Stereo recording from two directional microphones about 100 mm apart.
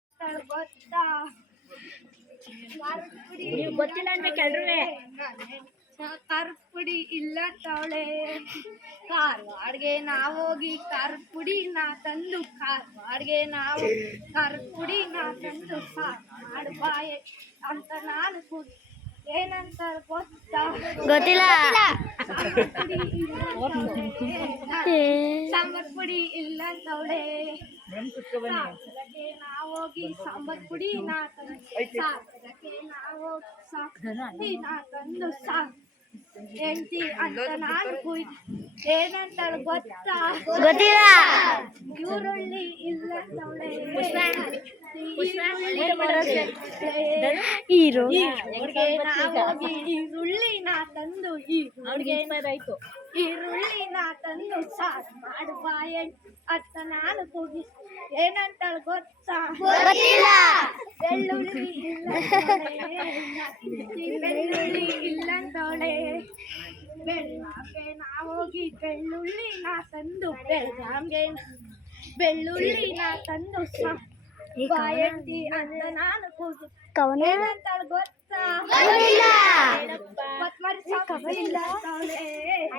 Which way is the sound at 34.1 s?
10° left (ahead or behind).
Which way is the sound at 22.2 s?
15° right (ahead or behind).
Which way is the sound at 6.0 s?
35° right (ahead or behind).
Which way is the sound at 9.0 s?
40° right (ahead or behind).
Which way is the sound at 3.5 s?
20° right (ahead or behind).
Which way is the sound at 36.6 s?
35° right (ahead or behind).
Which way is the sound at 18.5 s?
10° right (ahead or behind).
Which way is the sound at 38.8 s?
30° right (ahead or behind).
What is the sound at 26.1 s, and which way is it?
Child singing, 45° right (ahead or behind).